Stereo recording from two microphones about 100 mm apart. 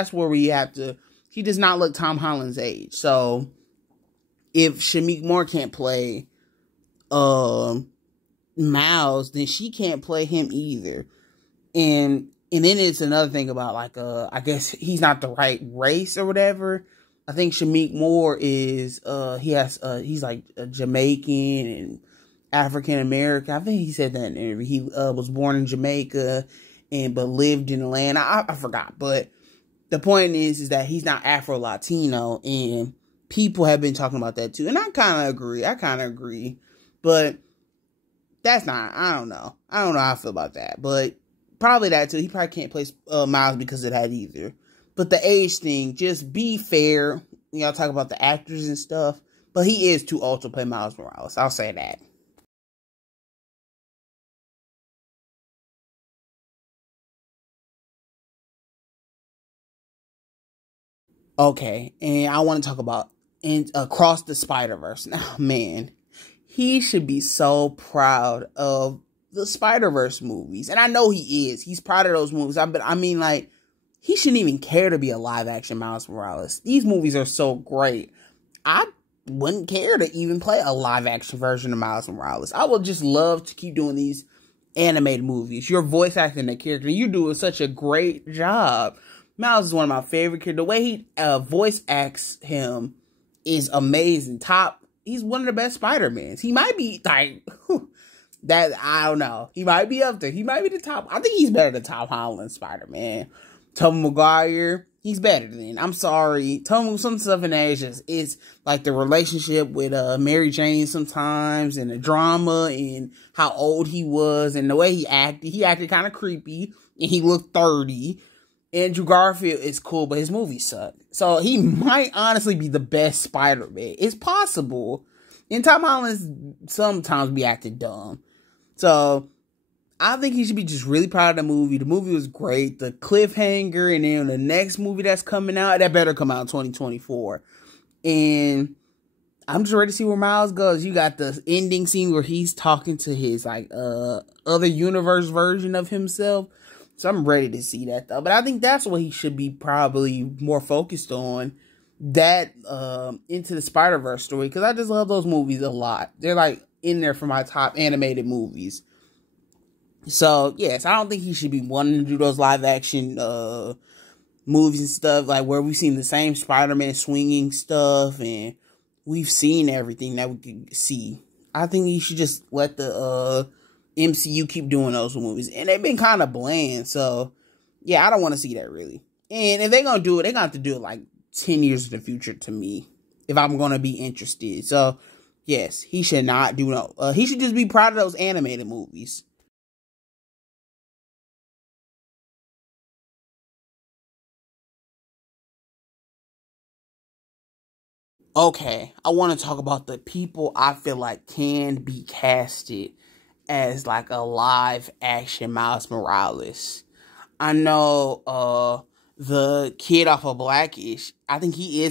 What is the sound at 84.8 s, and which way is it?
Speech, 40° left (ahead or behind).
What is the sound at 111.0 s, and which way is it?
Speech, 30° left (ahead or behind).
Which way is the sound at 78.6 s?
40° left (ahead or behind).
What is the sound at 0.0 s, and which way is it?
Speech, 20° left (ahead or behind).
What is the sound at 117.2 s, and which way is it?
Speech, 35° left (ahead or behind).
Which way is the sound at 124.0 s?
35° left (ahead or behind).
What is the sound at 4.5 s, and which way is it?
Speech, 40° left (ahead or behind).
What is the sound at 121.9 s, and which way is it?
Speech, 40° left (ahead or behind).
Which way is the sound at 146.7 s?
20° left (ahead or behind).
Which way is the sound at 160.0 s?
35° left (ahead or behind).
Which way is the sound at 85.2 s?
25° left (ahead or behind).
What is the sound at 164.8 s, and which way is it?
Speech, 30° left (ahead or behind).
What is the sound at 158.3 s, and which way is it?
Speech, 40° left (ahead or behind).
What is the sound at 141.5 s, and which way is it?
Speech, 45° left (ahead or behind).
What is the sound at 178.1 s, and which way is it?
Speech, 30° left (ahead or behind).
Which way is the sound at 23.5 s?
25° left (ahead or behind).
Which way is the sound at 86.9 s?
15° left (ahead or behind).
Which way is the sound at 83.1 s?
15° left (ahead or behind).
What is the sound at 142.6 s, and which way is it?
Speech, 55° left (ahead or behind).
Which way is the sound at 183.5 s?
30° left (ahead or behind).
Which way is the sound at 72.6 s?
35° left (ahead or behind).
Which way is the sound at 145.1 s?
35° left (ahead or behind).